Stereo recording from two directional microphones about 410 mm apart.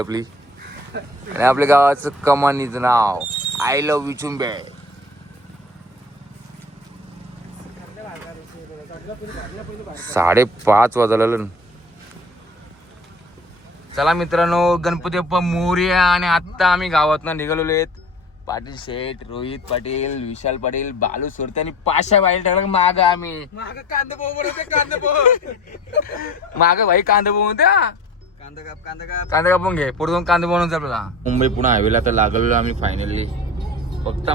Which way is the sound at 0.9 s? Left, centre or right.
Right.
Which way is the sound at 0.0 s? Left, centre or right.
Centre.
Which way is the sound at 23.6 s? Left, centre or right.
Left.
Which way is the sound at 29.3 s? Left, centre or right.
Centre.